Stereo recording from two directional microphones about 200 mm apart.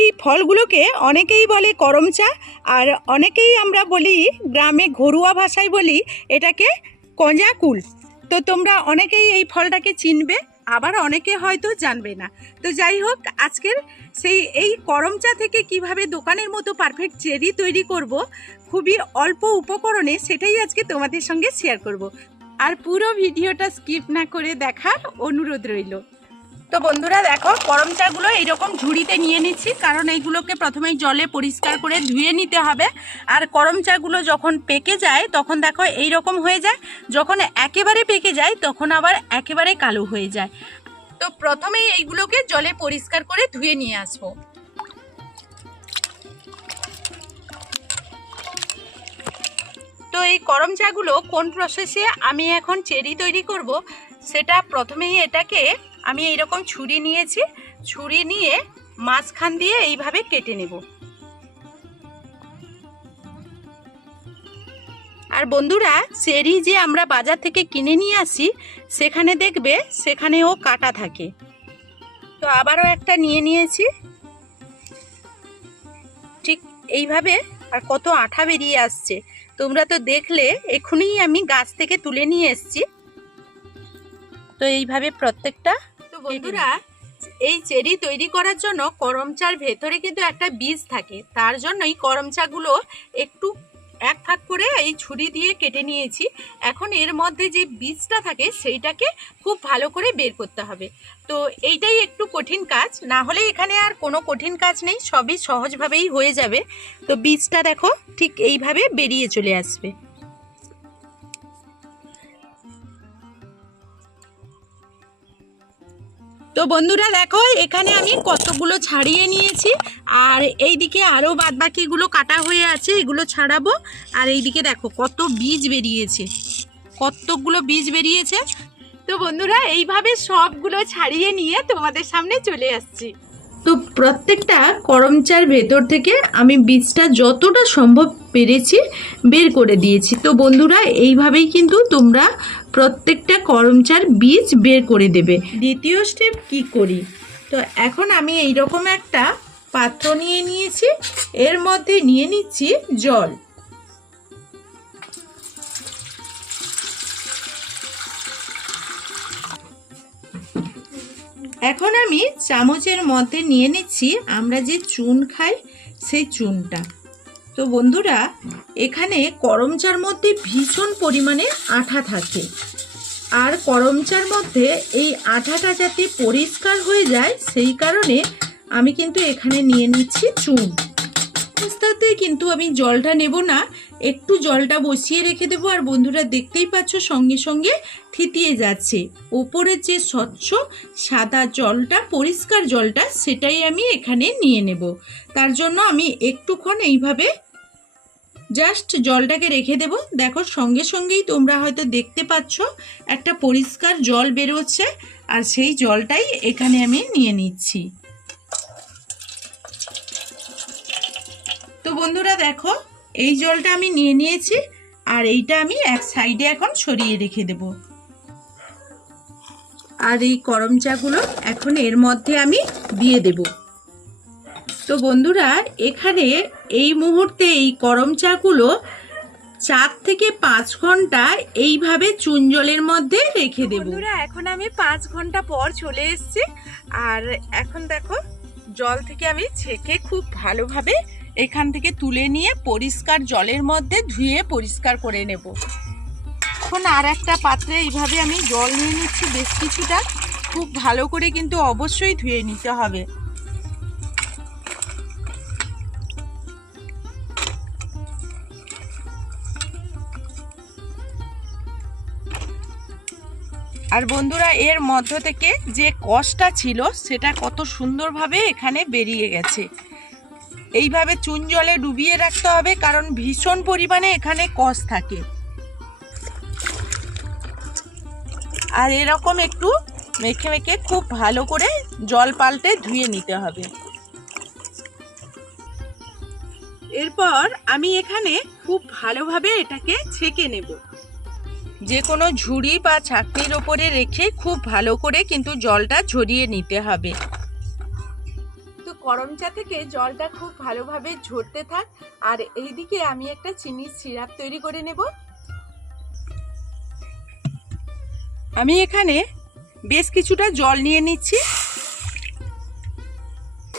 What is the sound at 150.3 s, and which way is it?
Speech, 20° left (ahead or behind).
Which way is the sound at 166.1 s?
40° left (ahead or behind).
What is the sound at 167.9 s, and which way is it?
Speech, 40° left (ahead or behind).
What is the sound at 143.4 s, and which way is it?
Speech, 30° left (ahead or behind).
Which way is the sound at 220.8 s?
10° left (ahead or behind).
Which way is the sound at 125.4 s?
30° left (ahead or behind).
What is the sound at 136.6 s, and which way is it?
Speech, 30° left (ahead or behind).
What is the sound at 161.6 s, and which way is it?
A woman's voice, 40° left (ahead or behind).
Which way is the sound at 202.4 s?
35° left (ahead or behind).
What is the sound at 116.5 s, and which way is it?
A woman's voice, 30° left (ahead or behind).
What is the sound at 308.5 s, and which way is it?
Speech, 35° left (ahead or behind).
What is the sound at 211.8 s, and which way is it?
A woman's voice, 40° left (ahead or behind).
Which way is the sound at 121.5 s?
15° left (ahead or behind).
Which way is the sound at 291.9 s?
30° left (ahead or behind).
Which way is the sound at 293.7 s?
30° left (ahead or behind).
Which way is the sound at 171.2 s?
20° left (ahead or behind).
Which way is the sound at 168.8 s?
25° left (ahead or behind).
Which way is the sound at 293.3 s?
Centre (ahead or behind).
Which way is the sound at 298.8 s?
10° left (ahead or behind).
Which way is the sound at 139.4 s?
30° left (ahead or behind).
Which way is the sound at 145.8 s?
30° left (ahead or behind).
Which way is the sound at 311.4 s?
Centre (ahead or behind).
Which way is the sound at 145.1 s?
Centre (ahead or behind).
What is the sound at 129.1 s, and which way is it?
A woman's voice, 5° left (ahead or behind).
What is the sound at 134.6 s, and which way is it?
A woman's voice, 25° left (ahead or behind).